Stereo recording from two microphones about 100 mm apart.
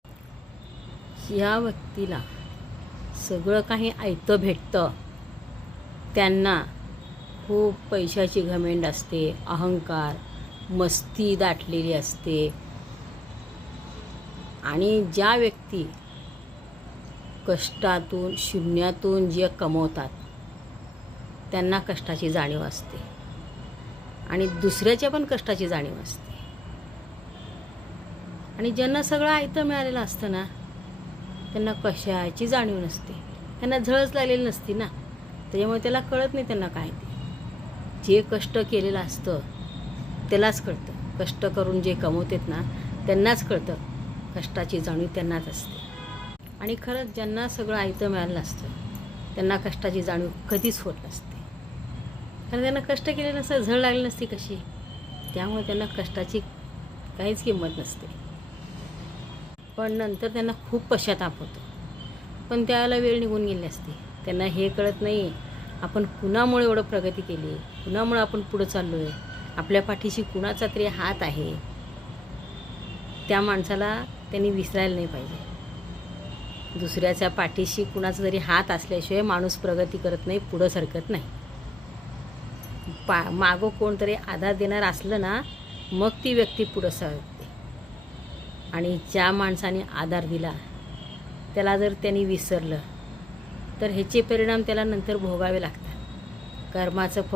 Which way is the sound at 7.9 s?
10° right (ahead or behind).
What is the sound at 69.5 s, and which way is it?
Speech, centre (ahead or behind).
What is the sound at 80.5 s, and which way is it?
A woman's voice, 15° right (ahead or behind).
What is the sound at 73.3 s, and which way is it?
Speech, 5° right (ahead or behind).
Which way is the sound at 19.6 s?
15° right (ahead or behind).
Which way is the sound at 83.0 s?
5° right (ahead or behind).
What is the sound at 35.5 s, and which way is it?
A woman's voice, 15° right (ahead or behind).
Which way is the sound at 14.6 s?
15° right (ahead or behind).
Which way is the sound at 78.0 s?
Centre (ahead or behind).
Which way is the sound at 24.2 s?
5° right (ahead or behind).